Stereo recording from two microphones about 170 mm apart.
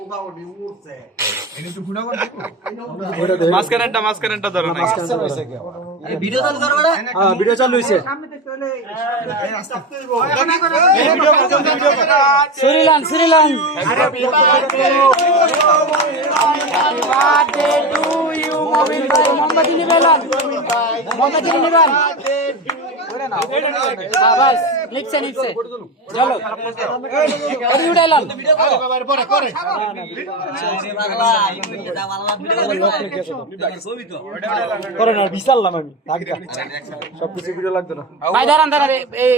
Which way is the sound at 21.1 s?
30° left (ahead or behind).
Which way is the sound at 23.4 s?
40° left (ahead or behind).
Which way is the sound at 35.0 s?
35° left (ahead or behind).